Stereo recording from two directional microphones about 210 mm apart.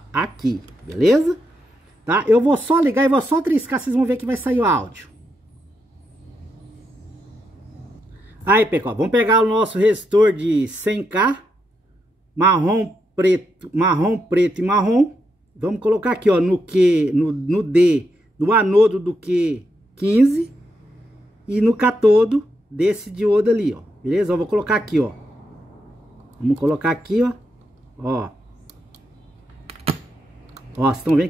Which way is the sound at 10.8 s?
5° right (ahead or behind).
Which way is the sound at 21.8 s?
5° right (ahead or behind).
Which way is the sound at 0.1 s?
Centre (ahead or behind).